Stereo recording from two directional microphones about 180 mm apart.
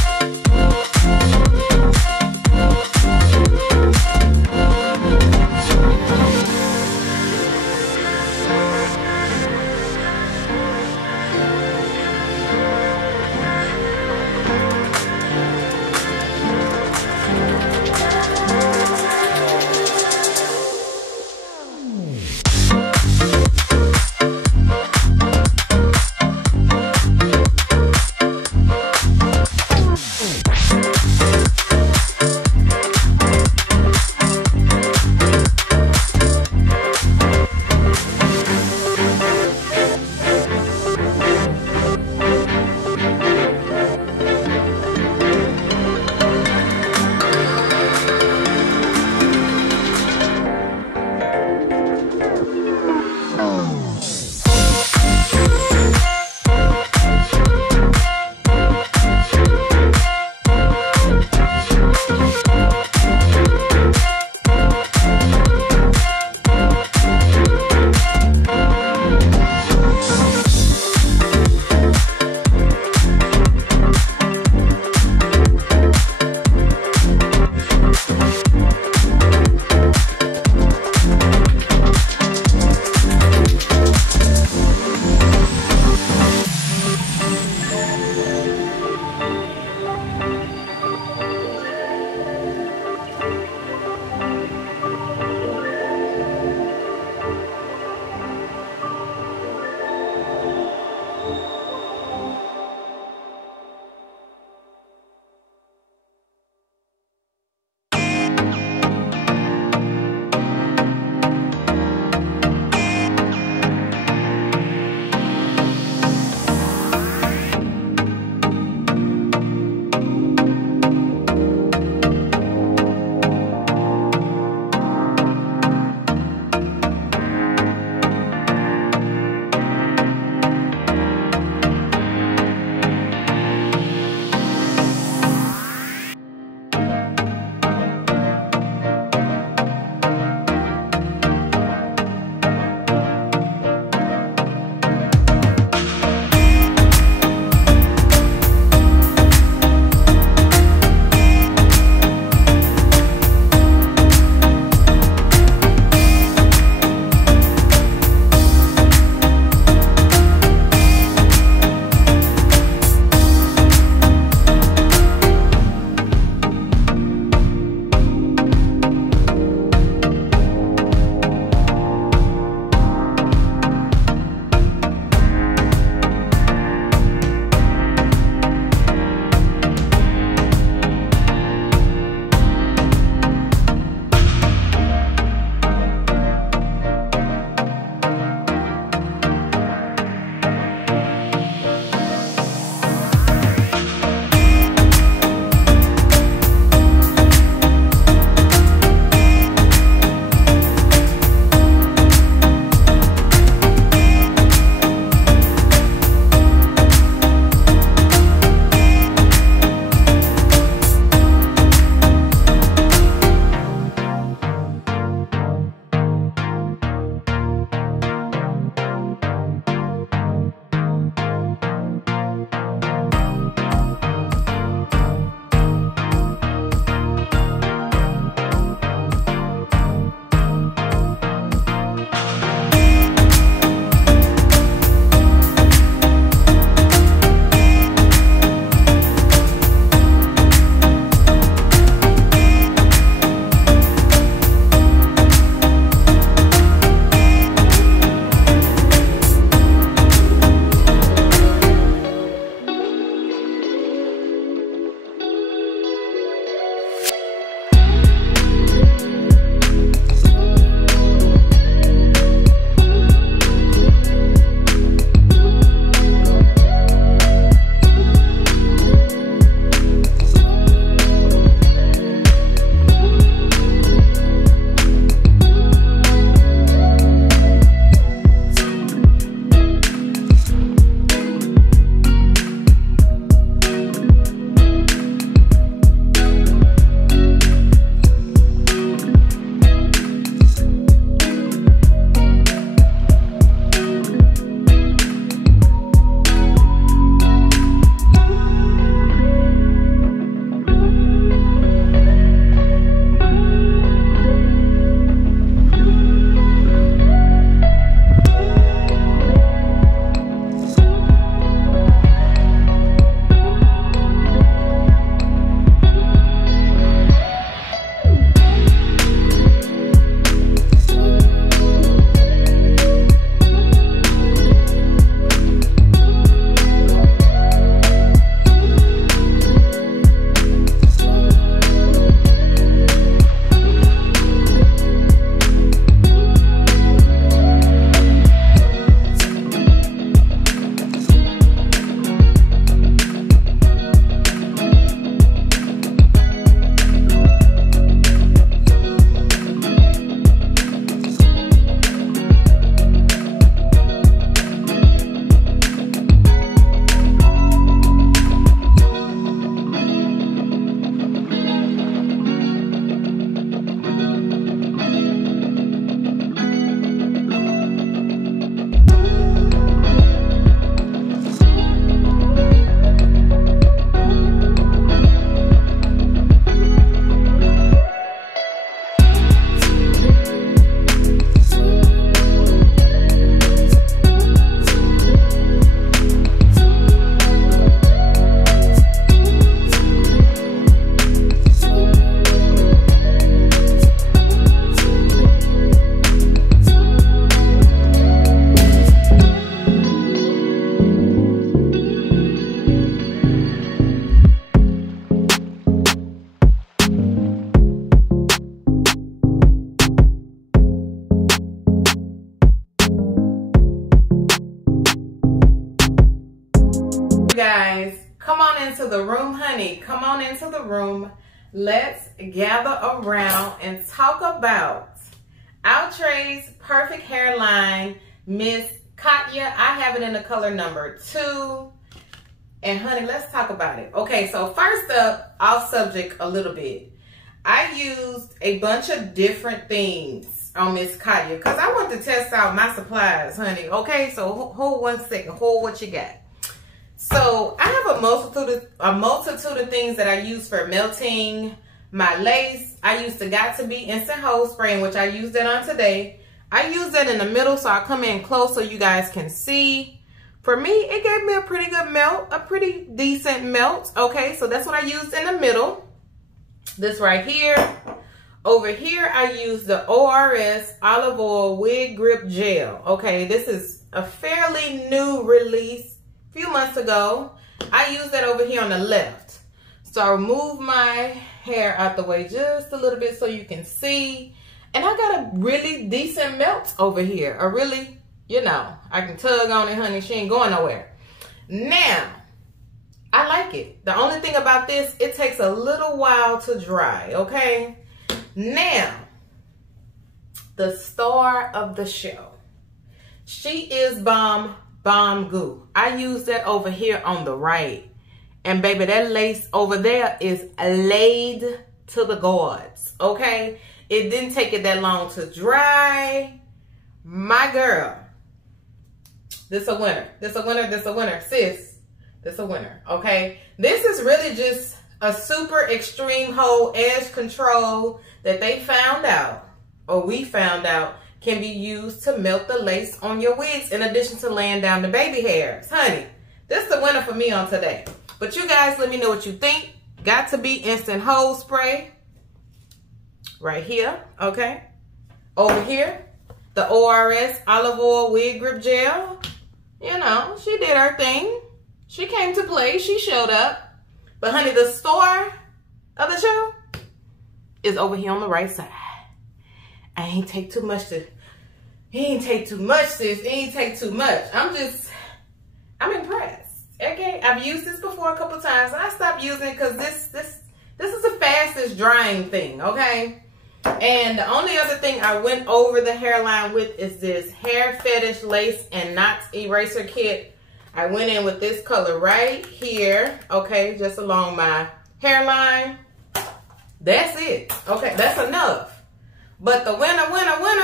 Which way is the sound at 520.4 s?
20° right (ahead or behind).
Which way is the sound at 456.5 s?
15° right (ahead or behind).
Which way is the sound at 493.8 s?
15° right (ahead or behind).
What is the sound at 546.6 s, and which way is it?
A woman's voice, 25° right (ahead or behind).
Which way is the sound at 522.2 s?
25° right (ahead or behind).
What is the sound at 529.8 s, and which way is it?
Speech, 10° right (ahead or behind).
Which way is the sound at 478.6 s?
20° right (ahead or behind).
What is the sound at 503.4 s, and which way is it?
Speech, 15° right (ahead or behind).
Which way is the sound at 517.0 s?
10° right (ahead or behind).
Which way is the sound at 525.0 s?
20° right (ahead or behind).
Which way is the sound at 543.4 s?
10° right (ahead or behind).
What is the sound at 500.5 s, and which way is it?
Speech, 10° right (ahead or behind).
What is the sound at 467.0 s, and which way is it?
A woman's voice, 10° right (ahead or behind).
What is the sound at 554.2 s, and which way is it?
A woman's voice, 10° right (ahead or behind).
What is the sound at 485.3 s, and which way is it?
A woman's voice, 35° right (ahead or behind).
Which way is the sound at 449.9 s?
10° right (ahead or behind).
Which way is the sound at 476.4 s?
15° right (ahead or behind).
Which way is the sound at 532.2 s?
15° right (ahead or behind).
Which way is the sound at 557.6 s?
10° right (ahead or behind).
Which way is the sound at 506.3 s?
5° right (ahead or behind).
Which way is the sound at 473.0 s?
25° right (ahead or behind).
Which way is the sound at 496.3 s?
30° right (ahead or behind).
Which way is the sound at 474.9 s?
20° right (ahead or behind).